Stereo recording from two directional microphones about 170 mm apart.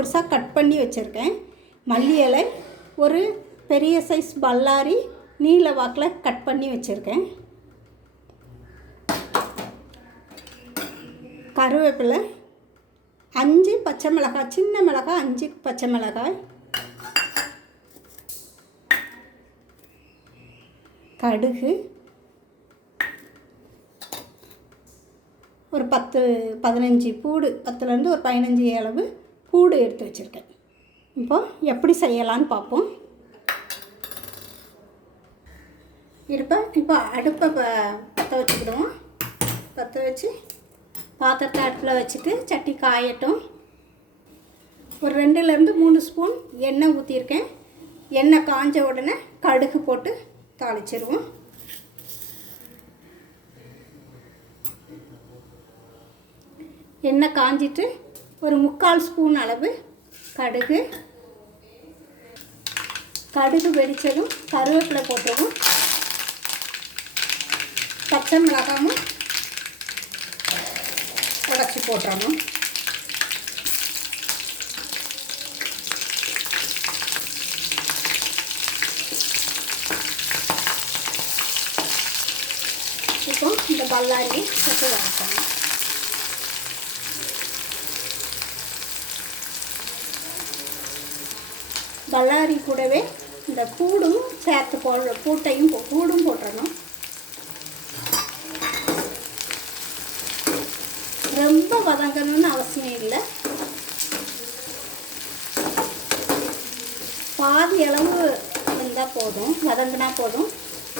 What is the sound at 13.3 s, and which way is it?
A woman's voice, 35° right (ahead or behind).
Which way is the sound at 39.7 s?
60° right (ahead or behind).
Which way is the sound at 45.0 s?
45° right (ahead or behind).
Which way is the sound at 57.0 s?
45° right (ahead or behind).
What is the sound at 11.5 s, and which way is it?
A woman's voice, 40° right (ahead or behind).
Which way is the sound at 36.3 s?
55° right (ahead or behind).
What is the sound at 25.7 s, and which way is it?
A woman's voice, 40° right (ahead or behind).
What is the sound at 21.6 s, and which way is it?
A woman's voice, 35° right (ahead or behind).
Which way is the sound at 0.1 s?
35° right (ahead or behind).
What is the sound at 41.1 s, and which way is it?
A woman's voice, 50° right (ahead or behind).